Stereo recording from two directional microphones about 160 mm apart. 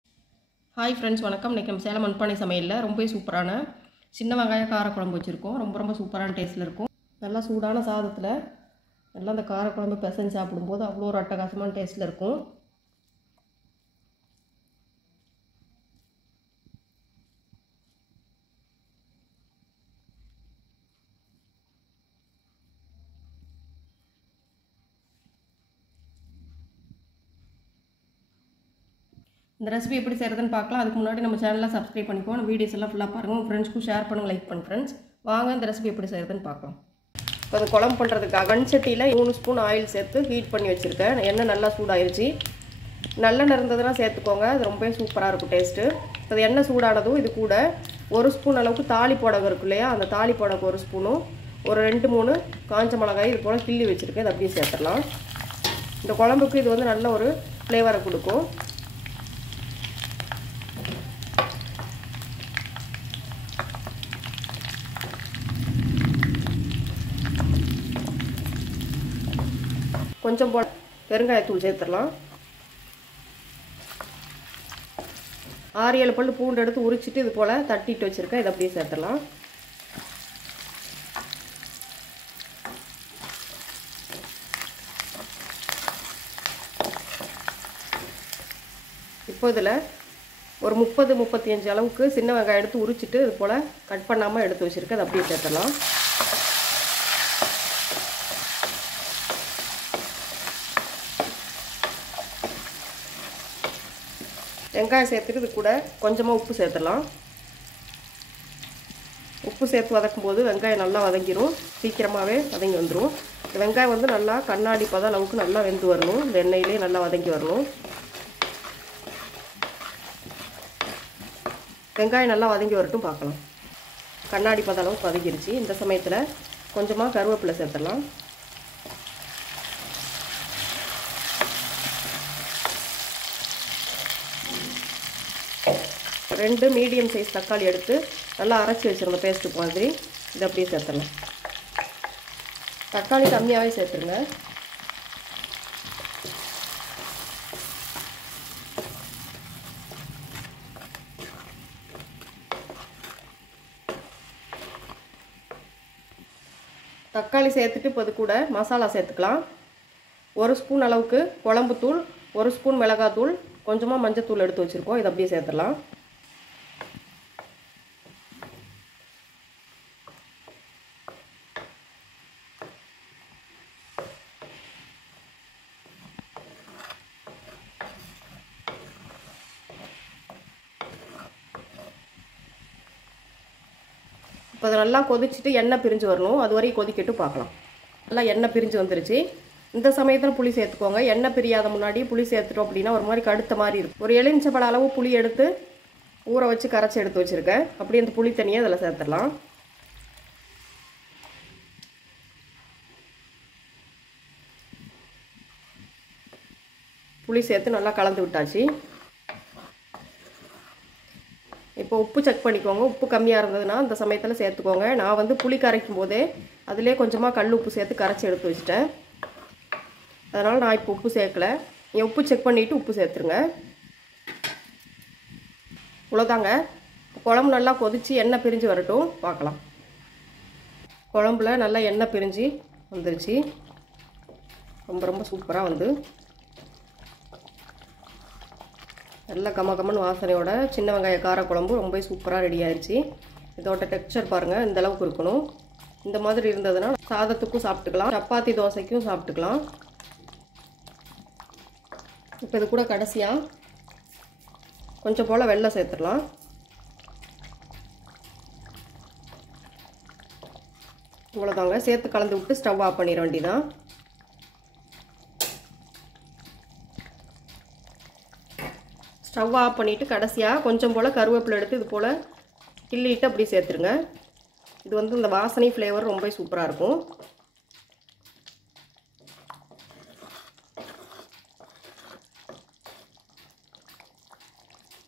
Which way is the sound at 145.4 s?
20° right (ahead or behind).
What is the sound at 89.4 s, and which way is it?
Frying, 10° right (ahead or behind).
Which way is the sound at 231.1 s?
15° right (ahead or behind).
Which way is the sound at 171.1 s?
5° left (ahead or behind).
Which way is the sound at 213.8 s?
15° right (ahead or behind).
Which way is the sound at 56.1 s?
10° left (ahead or behind).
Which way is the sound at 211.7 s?
15° right (ahead or behind).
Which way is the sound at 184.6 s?
15° right (ahead or behind).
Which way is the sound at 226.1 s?
15° right (ahead or behind).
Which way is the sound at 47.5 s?
20° left (ahead or behind).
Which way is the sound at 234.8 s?
15° right (ahead or behind).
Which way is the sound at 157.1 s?
20° right (ahead or behind).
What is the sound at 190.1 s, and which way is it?
Speech, 15° right (ahead or behind).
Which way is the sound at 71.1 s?
10° left (ahead or behind).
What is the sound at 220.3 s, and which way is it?
A woman's voice, 15° right (ahead or behind).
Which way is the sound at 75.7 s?
10° right (ahead or behind).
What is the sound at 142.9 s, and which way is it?
Frying, 20° right (ahead or behind).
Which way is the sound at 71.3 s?
10° left (ahead or behind).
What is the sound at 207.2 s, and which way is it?
Speech, 15° right (ahead or behind).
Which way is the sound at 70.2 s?
15° left (ahead or behind).